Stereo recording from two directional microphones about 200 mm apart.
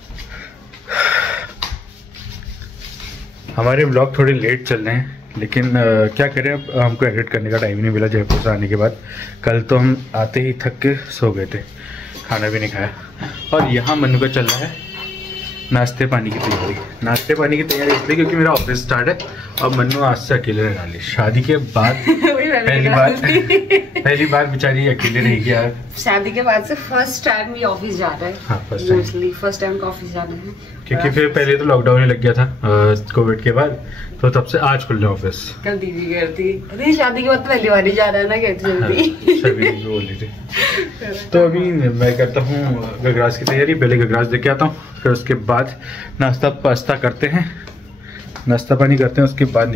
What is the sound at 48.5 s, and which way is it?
Speech, 15° right (ahead or behind).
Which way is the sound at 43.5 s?
10° right (ahead or behind).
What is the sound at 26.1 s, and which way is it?
A woman's voice, 15° right (ahead or behind).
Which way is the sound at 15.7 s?
Centre (ahead or behind).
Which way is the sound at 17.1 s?
5° right (ahead or behind).